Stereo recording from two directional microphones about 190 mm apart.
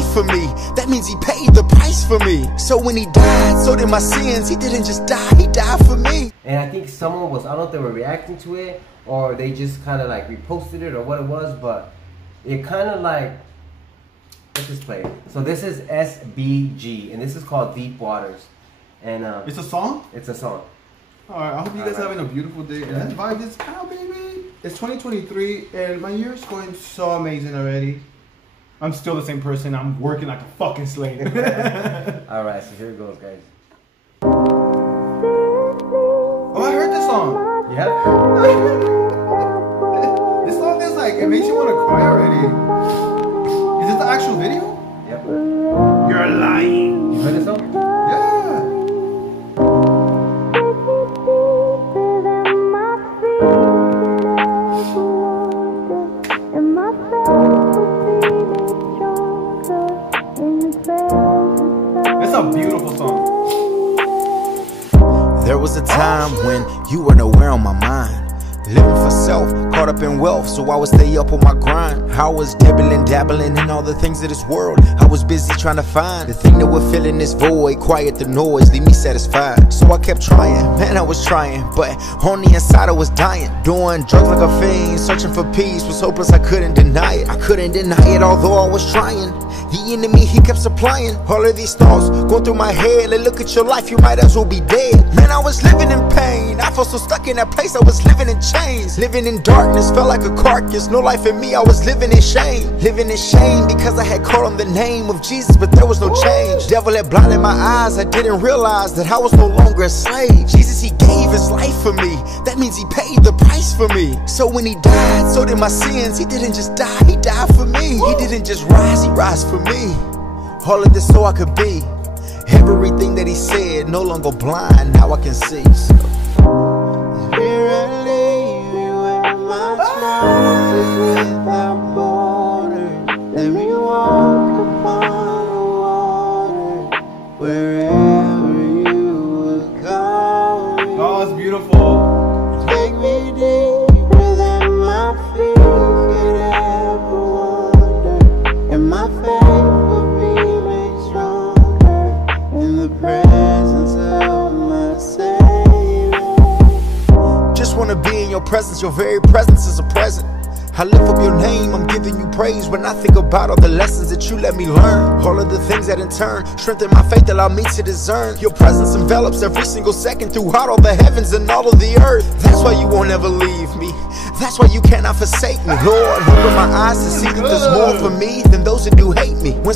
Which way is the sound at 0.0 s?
Centre (ahead or behind).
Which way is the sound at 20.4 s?
15° right (ahead or behind).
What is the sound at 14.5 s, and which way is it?
Speech, 15° right (ahead or behind).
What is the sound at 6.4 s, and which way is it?
Speech, 15° right (ahead or behind).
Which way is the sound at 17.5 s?
15° right (ahead or behind).